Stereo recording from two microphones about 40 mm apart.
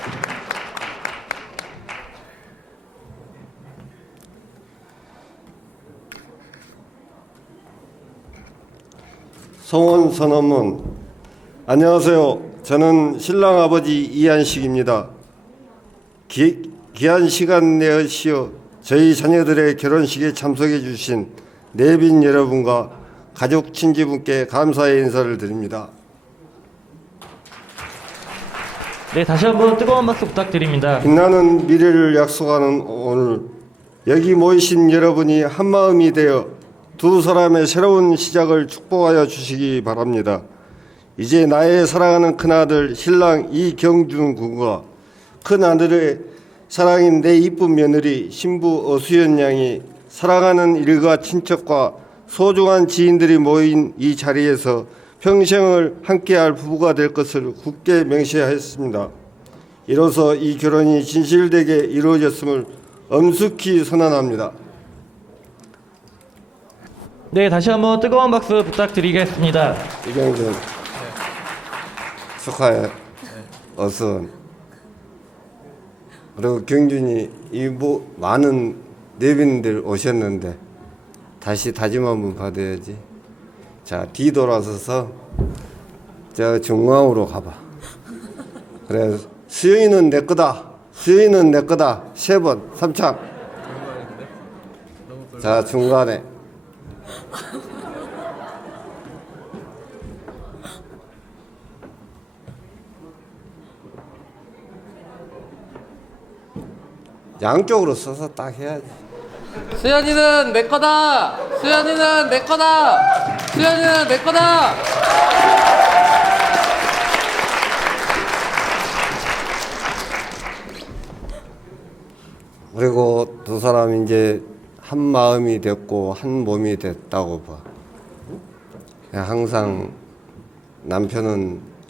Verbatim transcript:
성혼 선언문. 안녕하세요. 저는 신랑 아버지 이한식입니다. 기, 귀한 시간 내어시어 저희 자녀들의 결혼식에 참석해 주신 내빈 여러분과 가족 친지분께 감사의 인사를 드립니다. 네, 다시 한번 뜨거운 박수 부탁드립니다. 빛나는 미래를 약속하는 오늘, 여기 모이신 여러분이 한마음이 되어 두 사람의 새로운 시작을 축복하여 주시기 바랍니다. 이제 나의 사랑하는 큰아들 신랑 이경준 군과 큰아들의 사랑인 내 이쁜 며느리 신부 어수연 양이 사랑하는 일가 친척과 소중한 지인들이 모인 이 자리에서 평생을 함께할 부부가 될 것을 굳게 맹세하였습니다. 이로써 이 결혼이 진실되게 이루어졌음을 엄숙히 선언합니다. 네, 다시 한번 뜨거운 박수 부탁드리겠습니다. 이경준, 네. 축하해. 네. 어선. 그리고 경준이 이 뭐 많은 내빈들 오셨는데 다시 다짐 한번 받아야지. 자, 뒤돌아서서 저 중앙으로 가봐. 그래, 수영이는 내 거다. 수영이는 내 거다. 세 번, 삼창. 자, 중간에. 양쪽으로 써서 딱 해야지. 수연이는 내 거다. 수연이는 내 거다. 수연이는 내 거다. 그리고 두 사람 이제 한 마음이 됐고 한 몸이 됐다고 봐. 항상 남편은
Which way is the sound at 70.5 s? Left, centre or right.
Right.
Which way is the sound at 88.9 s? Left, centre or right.
Centre.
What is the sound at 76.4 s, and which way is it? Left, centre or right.
A man's voice, right.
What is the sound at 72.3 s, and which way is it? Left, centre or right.
Speech, centre.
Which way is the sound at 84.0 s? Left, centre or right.
Centre.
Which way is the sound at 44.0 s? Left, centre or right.
Centre.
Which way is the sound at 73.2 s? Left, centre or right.
Centre.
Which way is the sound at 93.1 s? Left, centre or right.
Centre.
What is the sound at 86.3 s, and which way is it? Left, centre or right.
A man's voice, right.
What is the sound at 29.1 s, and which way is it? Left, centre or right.
A man's voice, centre.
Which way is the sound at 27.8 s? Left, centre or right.
Left.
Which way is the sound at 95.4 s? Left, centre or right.
Right.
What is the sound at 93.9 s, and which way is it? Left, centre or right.
Chatter, centre.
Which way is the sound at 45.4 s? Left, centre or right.
Centre.